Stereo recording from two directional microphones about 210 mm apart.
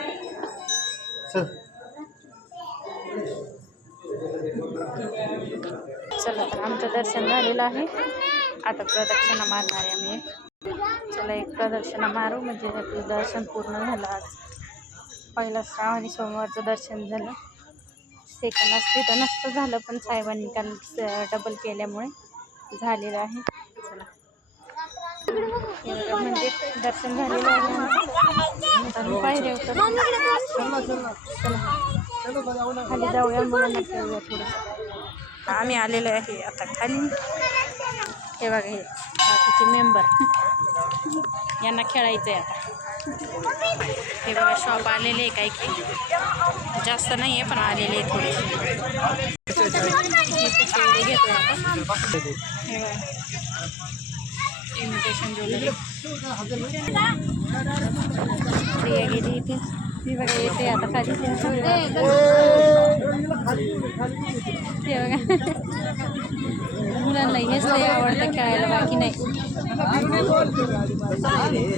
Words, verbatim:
चला तर आमचं दर्शन झालेलं आहे. आता प्रदक्षिणा मारणार आहे आम्ही. चला एक प्रदक्षिणा मारू म्हणजे आपलं दर्शन पूर्ण झालं. आज पहिला श्रावणी सोमवारचं दर्शन झालं. सेकंड असते तर नसतं झालं पण साहेबांनी काल डबल केल्यामुळे झालेलं आहे. चला म्हणजे दर्शन झालेलं आहे. पाहिजे होतं खाली जाऊया मुलांना खेळूया थोडंसं. आम्ही आलेलो आहे आता खाली. हे बघा हे बाकीचे मेंबर यांना खेळायचं आहे आता. हे बघा शॉप आलेले आहे काही काही जास्त नाही आहे पण आलेले आहे थोडेसे. खेळले घेतोय आता. हे बघा इमिटेशन ज्वेलरी गेली इथे. ती बघा येते आता खाली. ते बघा मुलांना हेच नाही आवडतं खेळायला बाकी नाही.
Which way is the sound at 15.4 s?
15° right (ahead or behind).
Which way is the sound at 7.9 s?
45° left (ahead or behind).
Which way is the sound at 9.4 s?
5° right (ahead or behind).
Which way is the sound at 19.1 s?
15° right (ahead or behind).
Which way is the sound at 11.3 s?
10° right (ahead or behind).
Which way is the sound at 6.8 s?
10° right (ahead or behind).